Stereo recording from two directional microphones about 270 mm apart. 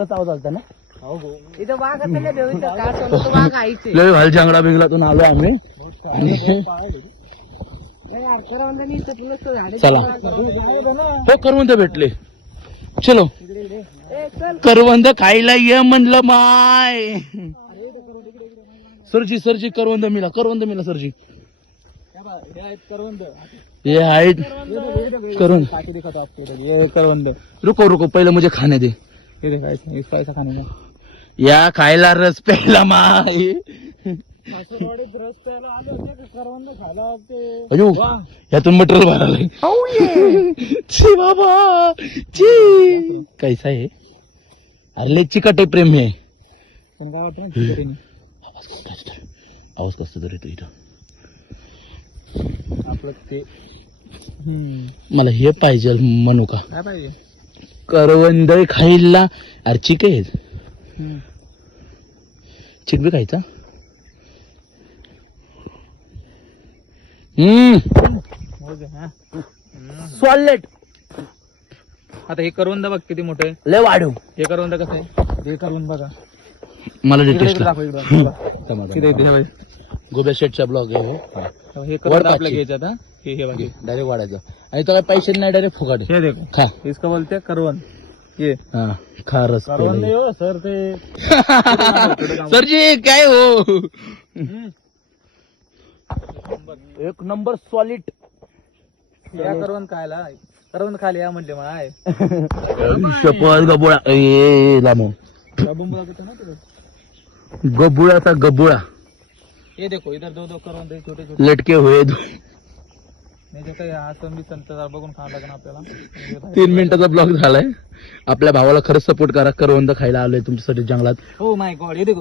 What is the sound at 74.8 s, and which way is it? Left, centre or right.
A man's voice, centre.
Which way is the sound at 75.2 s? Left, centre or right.
Centre.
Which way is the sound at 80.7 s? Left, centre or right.
Centre.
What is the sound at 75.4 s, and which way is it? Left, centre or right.
Speech, left.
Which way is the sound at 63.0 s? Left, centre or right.
Left.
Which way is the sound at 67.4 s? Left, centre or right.
Centre.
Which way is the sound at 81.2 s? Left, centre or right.
Left.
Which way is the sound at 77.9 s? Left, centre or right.
Centre.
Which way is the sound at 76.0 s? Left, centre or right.
Left.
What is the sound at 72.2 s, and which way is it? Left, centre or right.
Speech, centre.